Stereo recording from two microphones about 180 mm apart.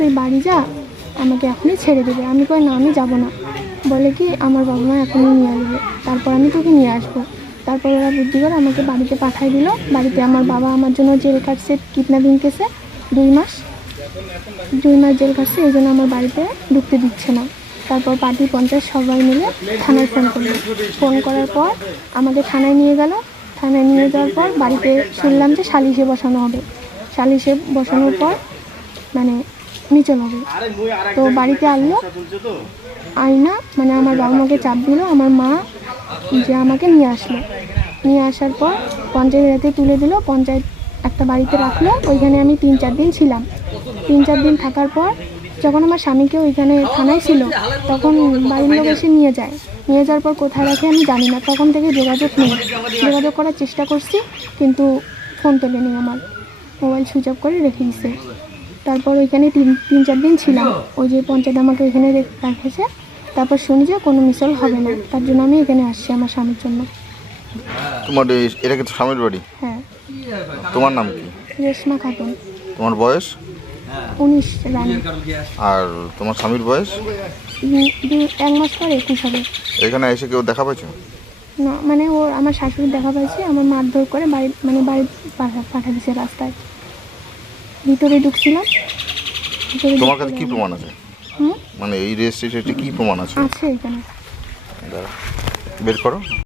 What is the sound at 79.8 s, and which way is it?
Speech, 5° left (ahead or behind).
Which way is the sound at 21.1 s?
30° right (ahead or behind).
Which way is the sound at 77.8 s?
30° right (ahead or behind).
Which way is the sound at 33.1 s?
20° right (ahead or behind).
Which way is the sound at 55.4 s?
20° right (ahead or behind).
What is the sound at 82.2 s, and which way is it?
Speech, 30° right (ahead or behind).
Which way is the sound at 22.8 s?
20° right (ahead or behind).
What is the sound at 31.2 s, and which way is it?
Speech, 20° right (ahead or behind).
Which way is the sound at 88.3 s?
30° right (ahead or behind).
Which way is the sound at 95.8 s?
5° left (ahead or behind).